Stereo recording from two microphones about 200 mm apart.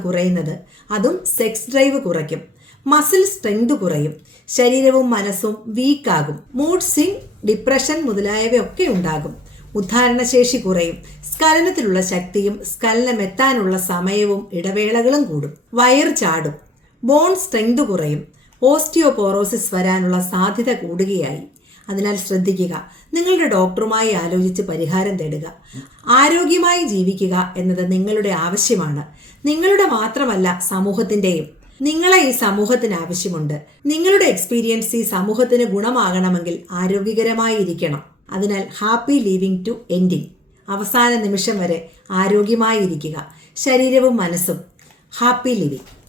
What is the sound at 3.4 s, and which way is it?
A woman's voice, 25° right (ahead or behind).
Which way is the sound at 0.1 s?
25° right (ahead or behind).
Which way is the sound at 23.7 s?
25° right (ahead or behind).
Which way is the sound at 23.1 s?
30° right (ahead or behind).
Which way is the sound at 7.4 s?
25° right (ahead or behind).